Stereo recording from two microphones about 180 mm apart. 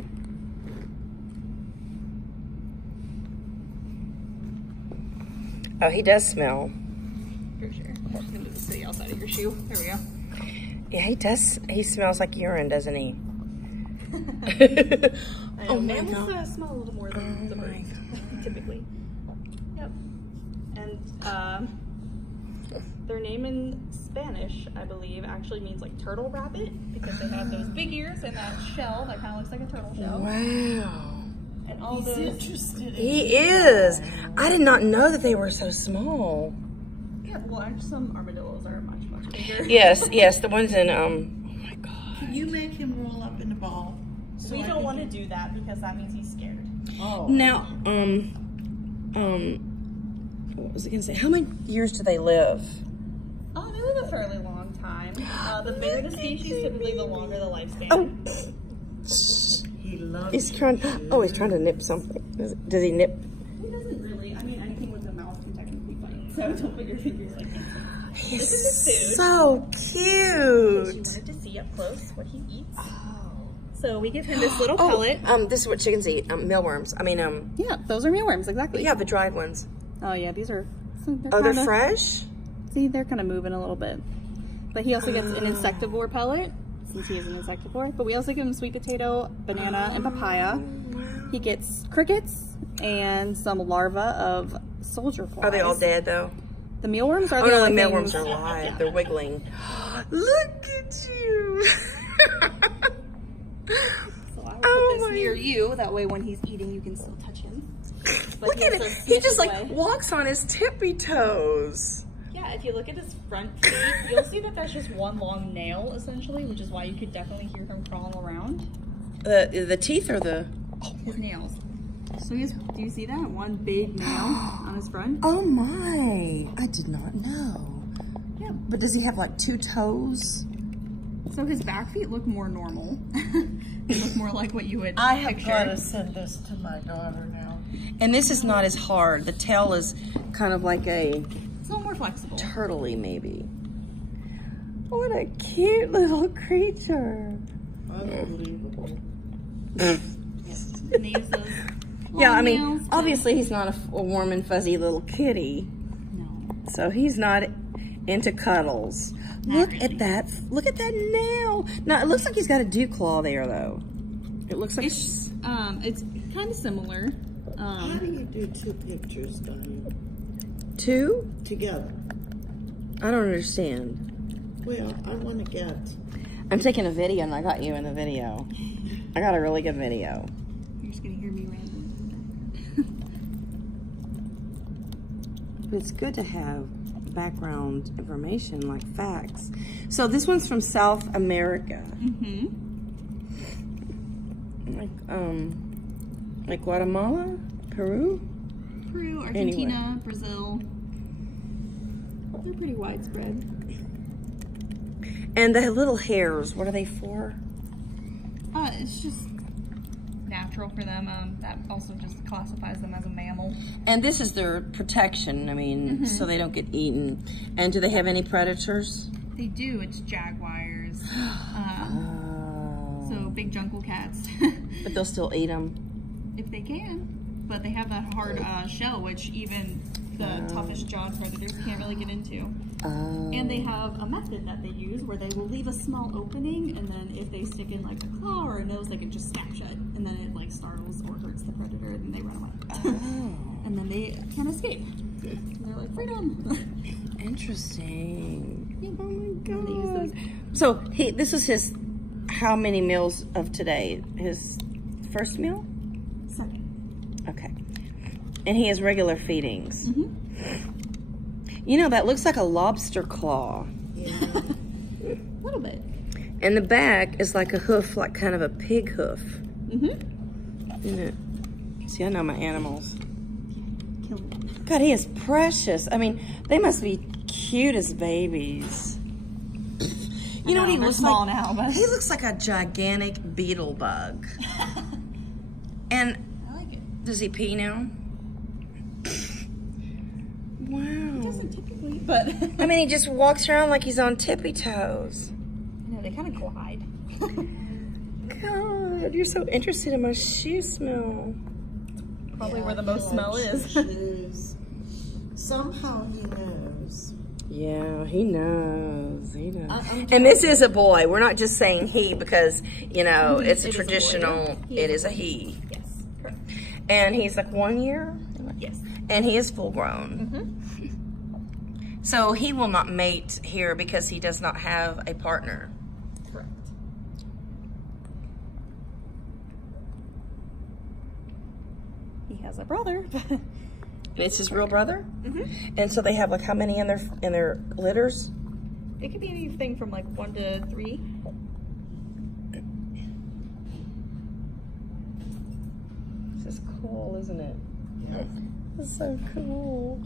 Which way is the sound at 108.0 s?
15° right (ahead or behind).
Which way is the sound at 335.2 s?
35° right (ahead or behind).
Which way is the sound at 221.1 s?
30° right (ahead or behind).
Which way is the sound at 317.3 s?
15° right (ahead or behind).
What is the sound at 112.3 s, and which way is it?
A woman's voice, 40° right (ahead or behind).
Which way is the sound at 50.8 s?
40° right (ahead or behind).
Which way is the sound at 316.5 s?
10° right (ahead or behind).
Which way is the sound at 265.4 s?
40° right (ahead or behind).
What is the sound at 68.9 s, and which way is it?
A woman's voice, 40° right (ahead or behind).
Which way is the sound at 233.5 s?
40° right (ahead or behind).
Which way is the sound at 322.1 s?
10° right (ahead or behind).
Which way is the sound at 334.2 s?
30° right (ahead or behind).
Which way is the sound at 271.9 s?
5° right (ahead or behind).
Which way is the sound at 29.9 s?
50° right (ahead or behind).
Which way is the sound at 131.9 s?
15° right (ahead or behind).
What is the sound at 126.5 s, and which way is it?
A woman's voice, 20° left (ahead or behind).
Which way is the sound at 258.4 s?
10° right (ahead or behind).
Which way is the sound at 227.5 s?
50° right (ahead or behind).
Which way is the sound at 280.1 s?
30° right (ahead or behind).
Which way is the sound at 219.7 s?
60° right (ahead or behind).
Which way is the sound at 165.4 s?
35° right (ahead or behind).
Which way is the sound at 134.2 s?
55° right (ahead or behind).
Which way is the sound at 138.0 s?
35° right (ahead or behind).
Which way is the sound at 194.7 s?
15° right (ahead or behind).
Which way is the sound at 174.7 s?
40° left (ahead or behind).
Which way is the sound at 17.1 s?
15° right (ahead or behind).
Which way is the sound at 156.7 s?
10° right (ahead or behind).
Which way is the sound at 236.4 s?
40° right (ahead or behind).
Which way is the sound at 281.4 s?
25° right (ahead or behind).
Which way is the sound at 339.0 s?
40° right (ahead or behind).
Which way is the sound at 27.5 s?
40° right (ahead or behind).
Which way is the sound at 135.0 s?
5° left (ahead or behind).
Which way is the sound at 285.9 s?
Centre (ahead or behind).